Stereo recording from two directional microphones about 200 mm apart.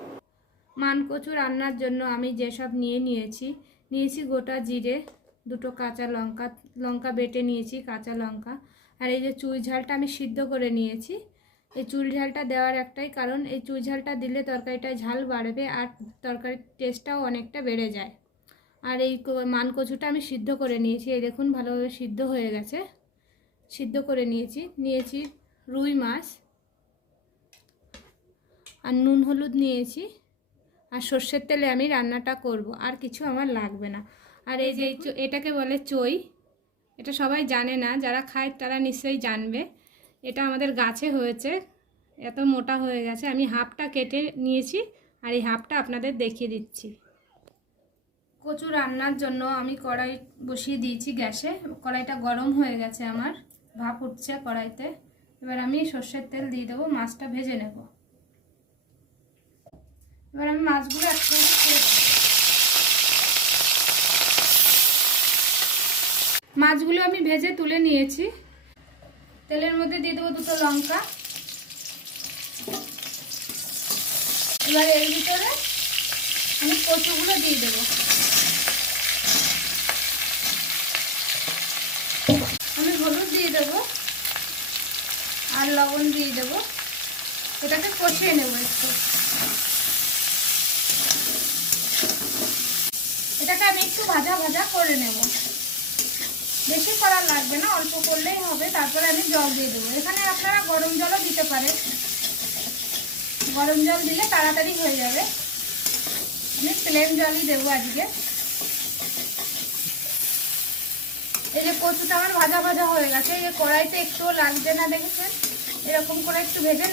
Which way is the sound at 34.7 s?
45° right (ahead or behind).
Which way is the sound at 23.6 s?
55° left (ahead or behind).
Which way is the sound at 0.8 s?
60° left (ahead or behind).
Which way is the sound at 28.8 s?
55° left (ahead or behind).